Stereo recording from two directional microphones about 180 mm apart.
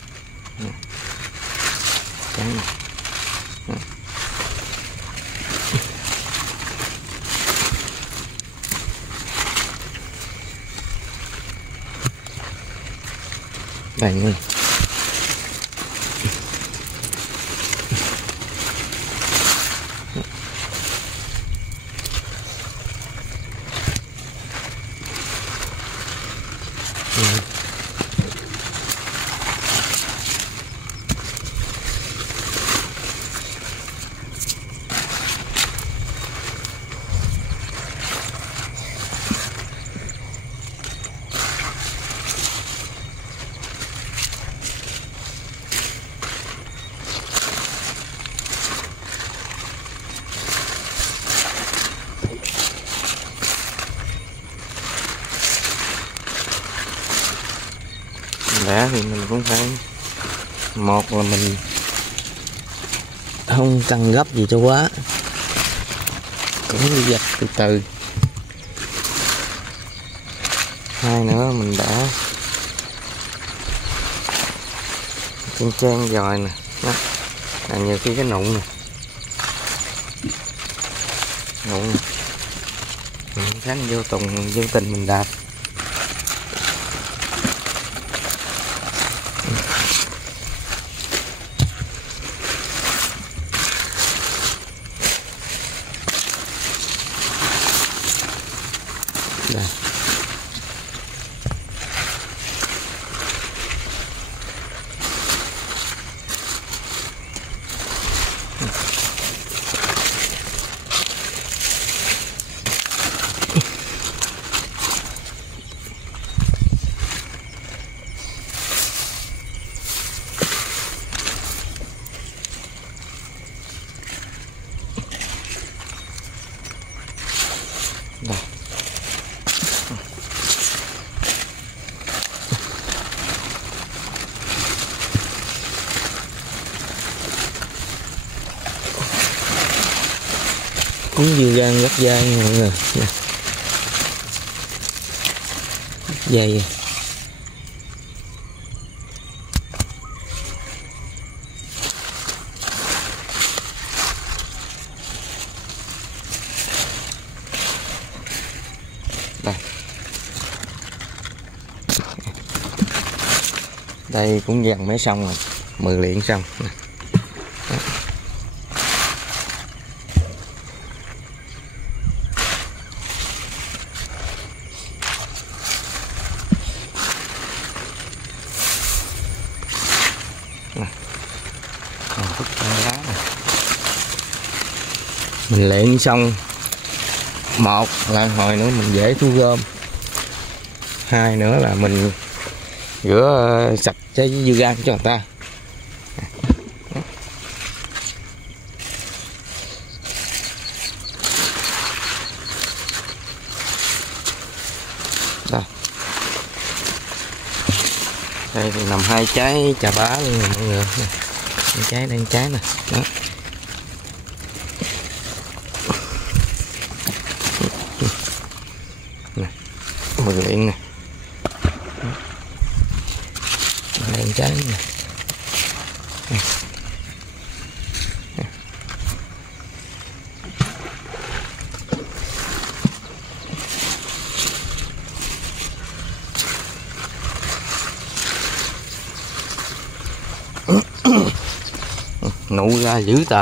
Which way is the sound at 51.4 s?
10° right (ahead or behind).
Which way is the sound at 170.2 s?
45° right (ahead or behind).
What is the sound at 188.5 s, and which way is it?
Speech, 45° right (ahead or behind).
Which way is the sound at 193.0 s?
5° right (ahead or behind).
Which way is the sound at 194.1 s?
25° right (ahead or behind).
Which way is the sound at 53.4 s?
15° right (ahead or behind).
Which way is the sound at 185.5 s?
25° right (ahead or behind).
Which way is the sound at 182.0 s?
5° left (ahead or behind).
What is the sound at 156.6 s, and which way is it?
Crushing, 35° right (ahead or behind).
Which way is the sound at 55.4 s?
10° right (ahead or behind).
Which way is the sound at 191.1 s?
50° right (ahead or behind).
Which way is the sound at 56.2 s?
10° left (ahead or behind).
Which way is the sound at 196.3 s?
5° left (ahead or behind).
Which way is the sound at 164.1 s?
20° right (ahead or behind).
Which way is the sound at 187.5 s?
15° right (ahead or behind).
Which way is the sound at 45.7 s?
55° right (ahead or behind).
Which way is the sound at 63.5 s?
25° right (ahead or behind).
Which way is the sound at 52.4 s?
30° right (ahead or behind).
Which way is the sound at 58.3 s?
Centre (ahead or behind).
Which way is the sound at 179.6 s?
20° right (ahead or behind).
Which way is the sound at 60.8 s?
10° right (ahead or behind).